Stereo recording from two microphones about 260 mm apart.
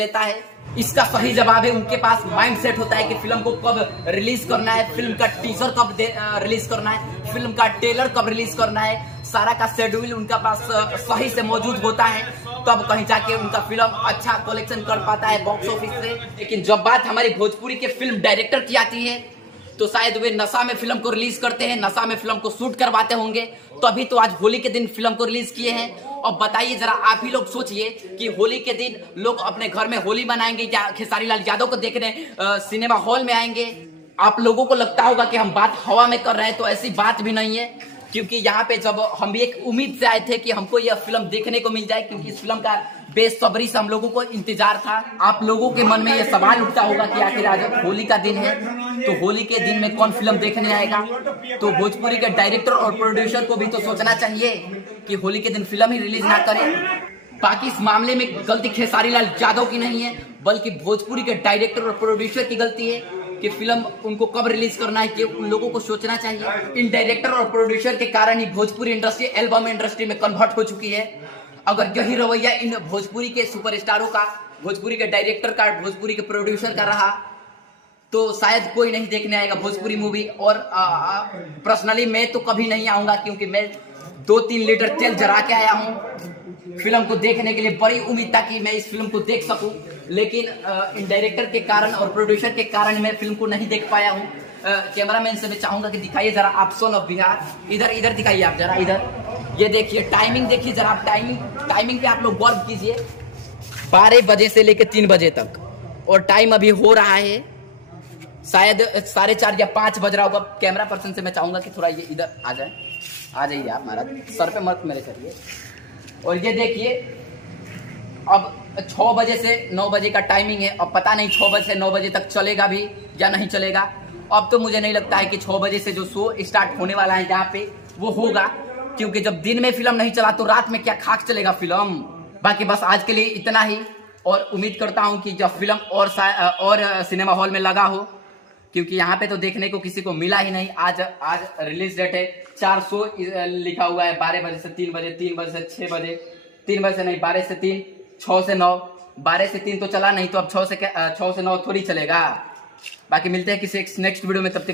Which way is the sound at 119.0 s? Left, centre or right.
Centre.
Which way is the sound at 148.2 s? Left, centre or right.
Centre.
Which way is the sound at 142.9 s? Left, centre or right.
Centre.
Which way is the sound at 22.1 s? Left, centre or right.
Centre.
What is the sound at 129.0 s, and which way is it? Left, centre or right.
A woman's voice, centre.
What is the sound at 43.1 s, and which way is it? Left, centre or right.
Speech, centre.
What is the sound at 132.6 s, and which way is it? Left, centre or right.
A man's voice, centre.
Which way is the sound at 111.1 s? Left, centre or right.
Centre.